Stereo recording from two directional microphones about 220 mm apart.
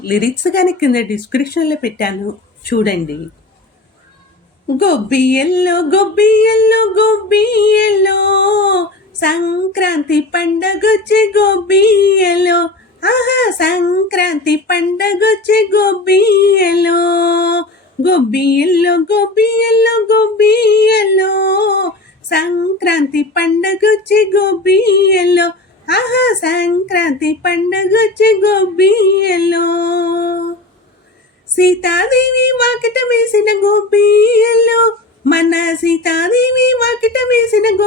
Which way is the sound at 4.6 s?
45° left (ahead or behind).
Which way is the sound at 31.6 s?
50° left (ahead or behind).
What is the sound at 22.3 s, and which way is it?
Speech, 50° left (ahead or behind).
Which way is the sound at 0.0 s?
45° left (ahead or behind).